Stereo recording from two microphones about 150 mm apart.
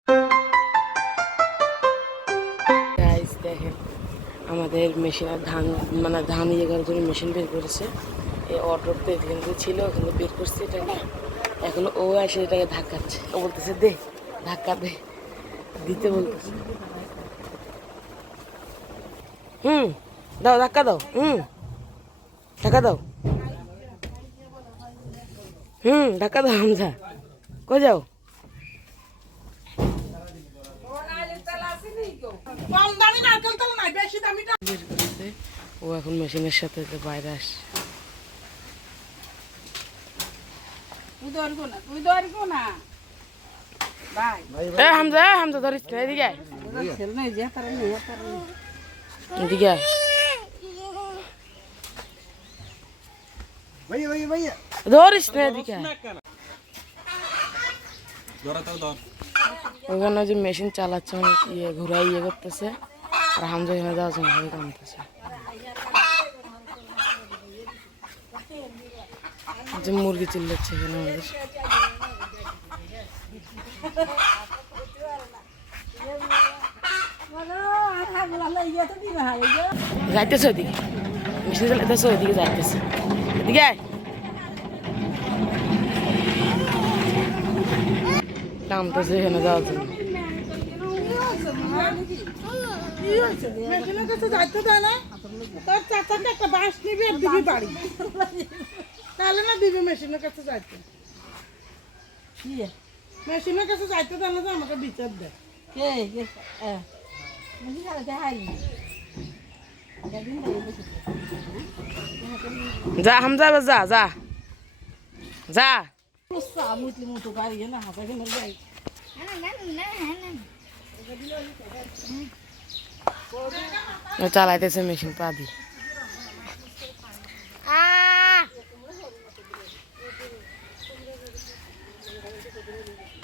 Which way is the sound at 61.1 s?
35° left (ahead or behind).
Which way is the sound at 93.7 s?
45° left (ahead or behind).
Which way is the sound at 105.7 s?
35° right (ahead or behind).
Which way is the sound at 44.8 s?
15° right (ahead or behind).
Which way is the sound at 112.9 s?
15° right (ahead or behind).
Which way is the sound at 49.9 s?
20° right (ahead or behind).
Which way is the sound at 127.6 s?
90° right.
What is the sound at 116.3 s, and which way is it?
A woman's voice, 50° left (ahead or behind).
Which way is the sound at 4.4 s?
10° right (ahead or behind).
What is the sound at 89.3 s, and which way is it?
Speech, 15° left (ahead or behind).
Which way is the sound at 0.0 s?
Centre (ahead or behind).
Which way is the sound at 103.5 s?
65° left (ahead or behind).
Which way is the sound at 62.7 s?
35° left (ahead or behind).